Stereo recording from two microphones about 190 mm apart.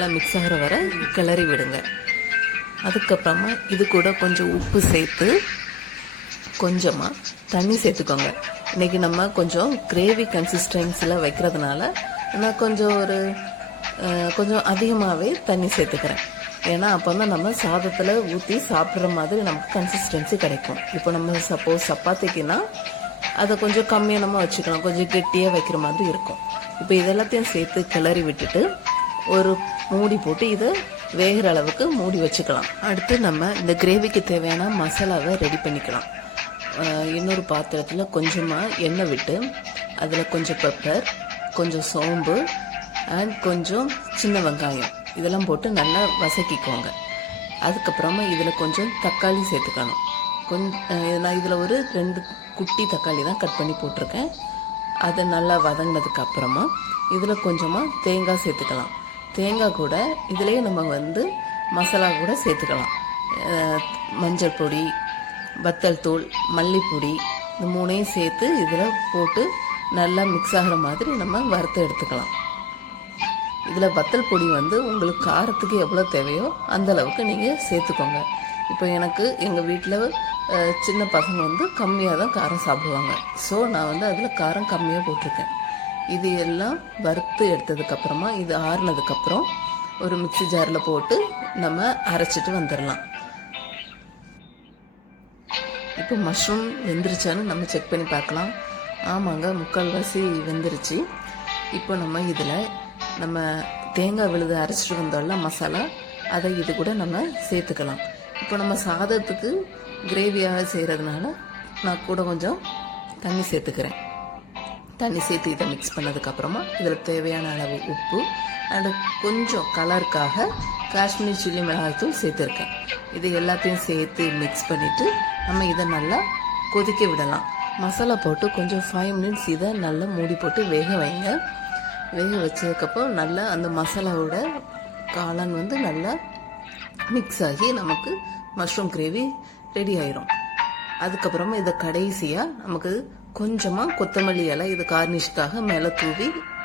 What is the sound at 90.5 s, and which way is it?
Speech, 20° left (ahead or behind).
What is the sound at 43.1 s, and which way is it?
Speech, 30° left (ahead or behind).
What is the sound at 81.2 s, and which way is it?
Speech, 45° left (ahead or behind).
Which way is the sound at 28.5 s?
30° left (ahead or behind).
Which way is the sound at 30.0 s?
30° left (ahead or behind).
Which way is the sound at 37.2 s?
50° left (ahead or behind).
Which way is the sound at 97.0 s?
25° left (ahead or behind).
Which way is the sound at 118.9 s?
50° left (ahead or behind).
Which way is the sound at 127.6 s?
45° left (ahead or behind).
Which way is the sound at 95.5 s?
50° left (ahead or behind).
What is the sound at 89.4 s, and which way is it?
Music, 50° left (ahead or behind).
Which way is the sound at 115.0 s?
20° left (ahead or behind).